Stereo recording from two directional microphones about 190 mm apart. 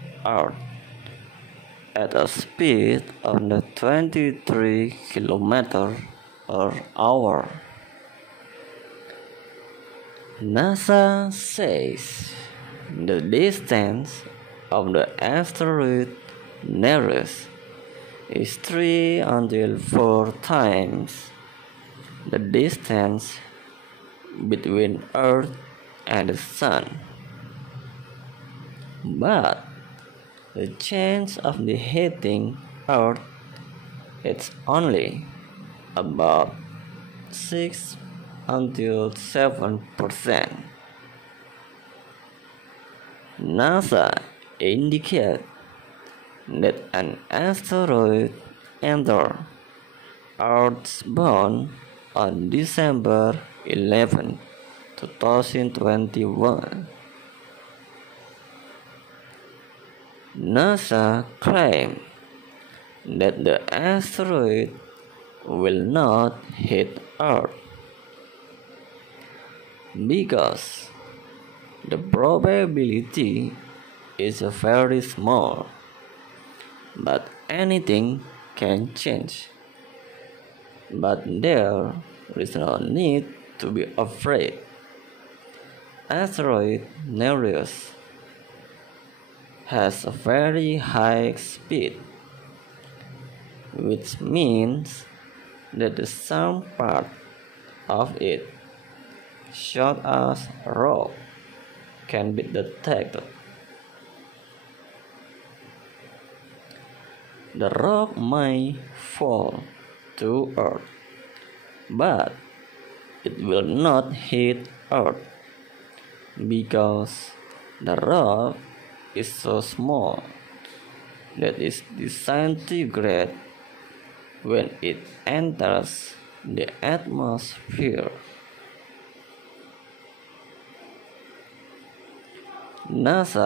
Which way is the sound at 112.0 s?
40° right (ahead or behind).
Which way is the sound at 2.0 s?
60° right (ahead or behind).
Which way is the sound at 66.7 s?
55° right (ahead or behind).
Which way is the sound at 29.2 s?
45° right (ahead or behind).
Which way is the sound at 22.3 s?
55° right (ahead or behind).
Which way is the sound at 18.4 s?
50° right (ahead or behind).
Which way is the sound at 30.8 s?
45° right (ahead or behind).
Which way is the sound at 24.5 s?
55° right (ahead or behind).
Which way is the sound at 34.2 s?
45° right (ahead or behind).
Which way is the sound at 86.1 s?
40° right (ahead or behind).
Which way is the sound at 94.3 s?
40° right (ahead or behind).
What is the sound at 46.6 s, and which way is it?
Speech, 55° right (ahead or behind).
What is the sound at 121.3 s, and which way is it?
Speech, 45° right (ahead or behind).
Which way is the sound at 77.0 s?
55° right (ahead or behind).